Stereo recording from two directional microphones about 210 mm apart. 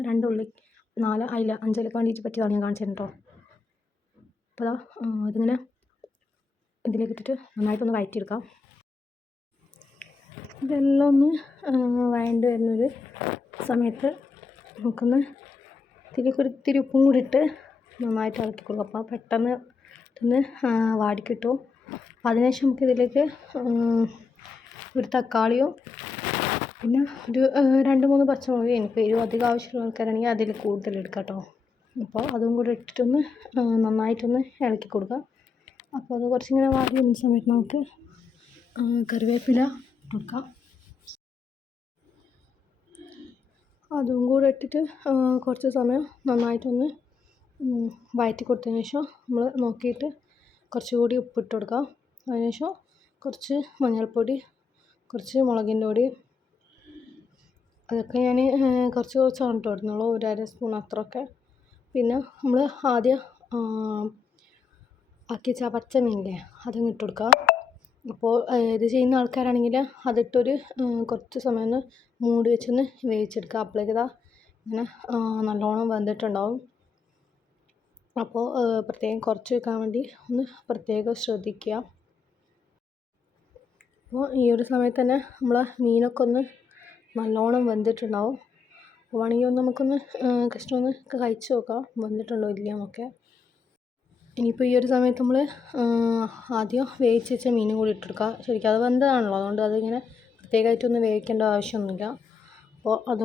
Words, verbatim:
രണ്ട് ഉള്ളി, നാല് അയില, അഞ്ചയിലക്ക് വേണ്ടിയിട്ട് പറ്റിയതാണ് ഞാൻ കാണിച്ചു കേട്ടോ. അപ്പോൾ അതാ ഇതിങ്ങനെ ഇതിലേക്ക് ഇട്ടിട്ട് നന്നായിട്ടൊന്ന് വഴറ്റിയെടുക്കാം. ഇതെല്ലാം ഒന്ന് വഴണ്ട് വരുന്നൊരു സമയത്ത് നമുക്കൊന്ന് തിരിക്കൊരു തിരി ഉപ്പും കൂടി ഇട്ട് നന്നായിട്ട് ഇളക്കി കൊടുക്കും. അപ്പോൾ പെട്ടെന്ന് ഇതൊന്ന് വാടിക്കിട്ടും. അപ്പോൾ അതിനുശേഷം നമുക്ക് ഇതിലേക്ക് ഒരു തക്കാളിയും പിന്നെ ഒരു രണ്ട് മൂന്ന് പച്ചമുളക്, എനിക്ക് എരിവ് അധികം ആവശ്യമുള്ള ആൾക്കാരാണെങ്കിൽ അതിൽ കൂടുതൽ എടുക്കാം കേട്ടോ. അപ്പോൾ അതും കൂടി ഇട്ടിട്ടൊന്ന് നന്നായിട്ടൊന്ന് ഇളക്കി കൊടുക്കുക. അപ്പോൾ അത് കുറച്ചിങ്ങനെ വാടി വരുന്ന സമയത്ത് നമുക്ക് കറിവേപ്പില കൊടുക്കാം. അതും കൂടെ ഇട്ടിട്ട് കുറച്ച് സമയം നന്നായിട്ടൊന്ന് വഴറ്റി കൊടുത്തതിന് ശേഷം നമ്മൾ നോക്കിയിട്ട് കുറച്ചുകൂടി ഉപ്പിട്ട് കൊടുക്കാം. അതിനുശേഷം കുറച്ച് മഞ്ഞൾപ്പൊടി, കുറച്ച് മുളകിൻ്റെ പൊടി, അതൊക്കെ ഞാൻ കുറച്ച് കുറച്ചാണ് ഇട്ട് കൊടുക്കുന്നുള്ളൂ, ഒരു അര സ്പൂൺ അത്രയൊക്കെ. പിന്നെ നമ്മൾ ആദ്യം ആക്കി വെച്ച പച്ച മീനില്ലേ അതും ഇട്ട് കൊടുക്കുക. അപ്പോൾ ഇത് ചെയ്യുന്ന ആൾക്കാരാണെങ്കിൽ അതിട്ടൊരു കുറച്ച് സമയം ഒന്ന് മൂടി വെച്ചൊന്ന് വേവിച്ചെടുക്കുക. അപ്പോഴേക്ക് ഇതാ ഇങ്ങനെ നല്ലോണം വെന്തിട്ടുണ്ടാവും. അപ്പോൾ പ്രത്യേകം കുറച്ച് വെക്കാൻ വേണ്ടി ഒന്ന് പ്രത്യേകം ശ്രദ്ധിക്കുക. അപ്പോൾ ഈ ഒരു സമയത്ത് തന്നെ നമ്മൾ മീനൊക്കെ ഒന്ന് നല്ലോണം വെന്തിട്ടുണ്ടാവും. അപ്പോൾ വേണമെങ്കിൽ ഒന്ന് നമുക്കൊന്ന് കഷ്ണം ഒന്ന് കഴിച്ച് നോക്കാം വെന്തിട്ടുണ്ടോ ഇല്ല എന്നൊക്കെ. ഇനിയിപ്പോൾ ഈ ഒരു സമയത്ത് നമ്മൾ ആദ്യം വേവിച്ച് വെച്ച മീനും കൂടി ഇട്ടെടുക്കുക. ശരിക്കും അത് വെന്തതാണല്ലോ, അതുകൊണ്ട് അതിങ്ങനെ പ്രത്യേകമായിട്ടൊന്ന് വേവിക്കേണ്ട ആവശ്യമൊന്നുമില്ല. അപ്പോൾ അത്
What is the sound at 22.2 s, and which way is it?
A woman's voice, 5° left (ahead or behind).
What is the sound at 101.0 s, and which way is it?
A woman's voice, 5° left (ahead or behind).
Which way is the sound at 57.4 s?
5° left (ahead or behind).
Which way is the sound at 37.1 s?
40° left (ahead or behind).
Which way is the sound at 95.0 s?
Centre (ahead or behind).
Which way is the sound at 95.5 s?
15° right (ahead or behind).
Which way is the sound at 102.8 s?
Centre (ahead or behind).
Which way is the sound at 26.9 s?
5° left (ahead or behind).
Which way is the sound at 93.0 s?
Centre (ahead or behind).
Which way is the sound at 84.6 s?
10° left (ahead or behind).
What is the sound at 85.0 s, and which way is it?
Speech, 15° right (ahead or behind).